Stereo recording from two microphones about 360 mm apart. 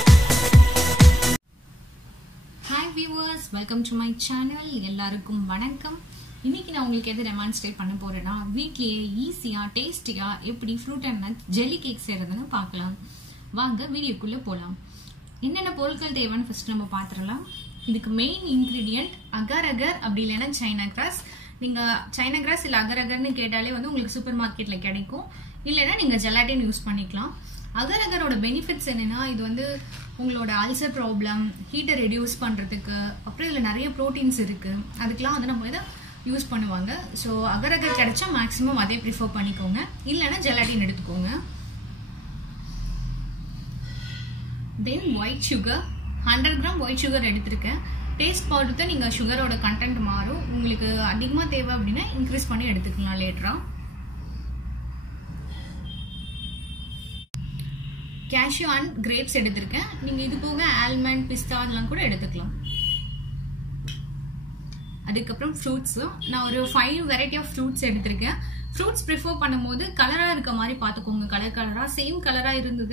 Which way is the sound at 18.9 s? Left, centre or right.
Centre.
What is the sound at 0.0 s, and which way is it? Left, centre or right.
Music, centre.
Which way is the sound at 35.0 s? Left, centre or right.
Centre.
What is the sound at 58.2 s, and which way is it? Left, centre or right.
A woman's voice, centre.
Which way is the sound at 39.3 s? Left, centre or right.
Centre.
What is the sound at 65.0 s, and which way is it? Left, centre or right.
A woman's voice, centre.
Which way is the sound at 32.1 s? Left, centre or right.
Centre.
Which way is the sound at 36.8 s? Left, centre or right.
Centre.